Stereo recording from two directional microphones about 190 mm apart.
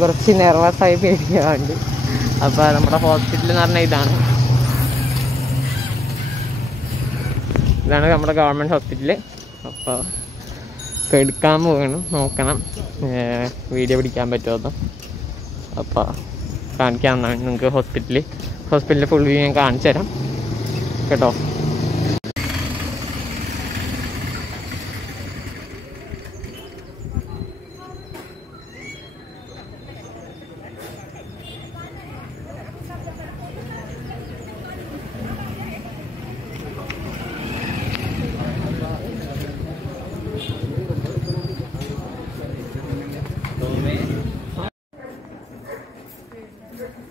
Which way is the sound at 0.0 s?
15° right (ahead or behind).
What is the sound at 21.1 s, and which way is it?
Speech, 5° right (ahead or behind).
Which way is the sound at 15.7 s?
15° right (ahead or behind).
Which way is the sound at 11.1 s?
15° right (ahead or behind).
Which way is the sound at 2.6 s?
Centre (ahead or behind).